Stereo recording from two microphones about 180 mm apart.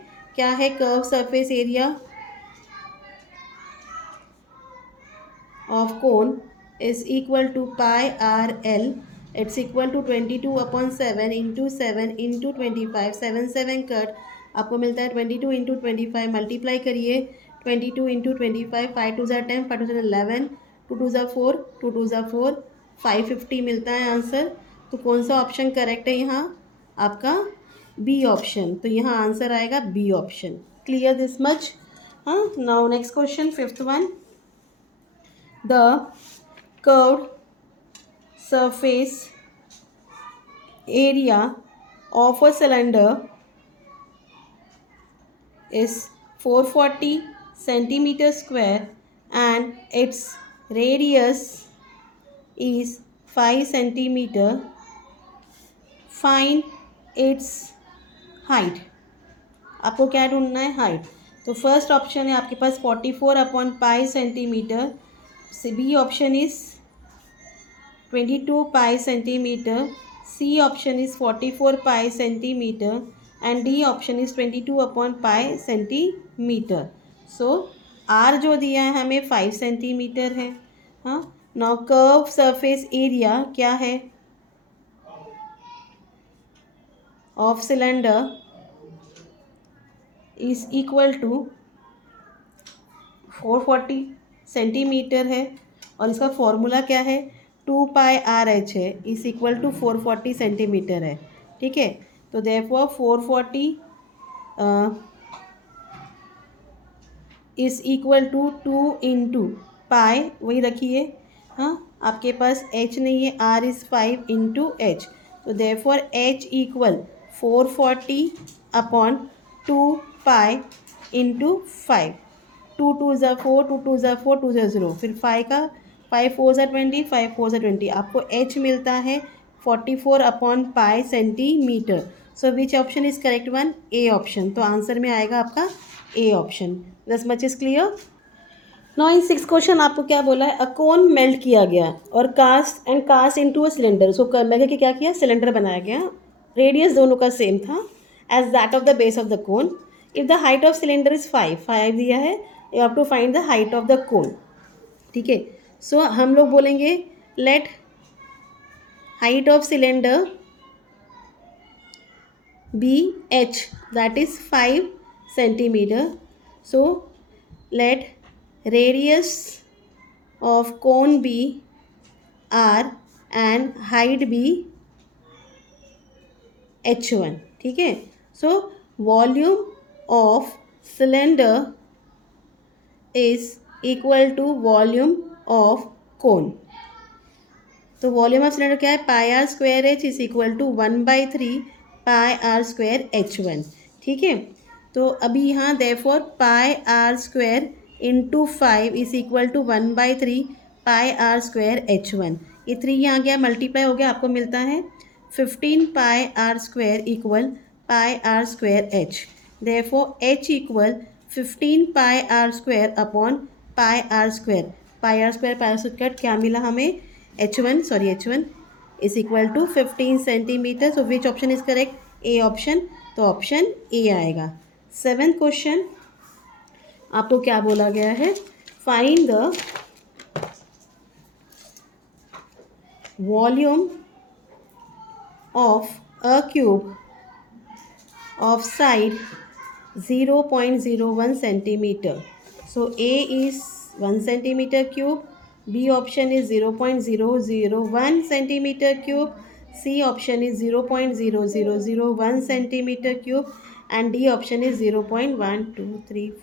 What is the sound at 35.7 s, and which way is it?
Speech, 60° left (ahead or behind).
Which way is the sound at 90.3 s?
60° left (ahead or behind).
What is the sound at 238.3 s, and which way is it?
A woman's voice, 50° left (ahead or behind).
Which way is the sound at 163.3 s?
50° left (ahead or behind).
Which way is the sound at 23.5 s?
55° left (ahead or behind).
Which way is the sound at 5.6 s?
55° left (ahead or behind).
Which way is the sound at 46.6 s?
60° left (ahead or behind).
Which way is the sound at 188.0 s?
55° left (ahead or behind).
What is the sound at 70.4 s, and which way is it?
A woman's voice, 60° left (ahead or behind).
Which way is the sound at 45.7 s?
60° left (ahead or behind).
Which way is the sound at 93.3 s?
60° left (ahead or behind).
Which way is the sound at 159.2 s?
50° left (ahead or behind).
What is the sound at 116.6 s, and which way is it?
A woman's voice, 60° left (ahead or behind).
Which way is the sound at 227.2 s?
45° left (ahead or behind).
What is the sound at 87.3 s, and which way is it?
A woman's voice, 55° left (ahead or behind).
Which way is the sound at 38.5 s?
60° left (ahead or behind).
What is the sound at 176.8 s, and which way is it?
A woman's voice, 55° left (ahead or behind).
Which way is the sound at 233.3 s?
45° left (ahead or behind).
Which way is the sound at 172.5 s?
50° left (ahead or behind).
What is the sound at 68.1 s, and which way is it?
Speech, 60° left (ahead or behind).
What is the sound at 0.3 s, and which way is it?
Speech, 55° left (ahead or behind).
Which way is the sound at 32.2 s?
40° left (ahead or behind).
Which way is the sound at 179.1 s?
55° left (ahead or behind).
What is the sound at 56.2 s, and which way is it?
Speech, 60° left (ahead or behind).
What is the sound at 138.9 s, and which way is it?
A woman's voice, 20° left (ahead or behind).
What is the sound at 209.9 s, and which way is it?
A woman's voice, 55° left (ahead or behind).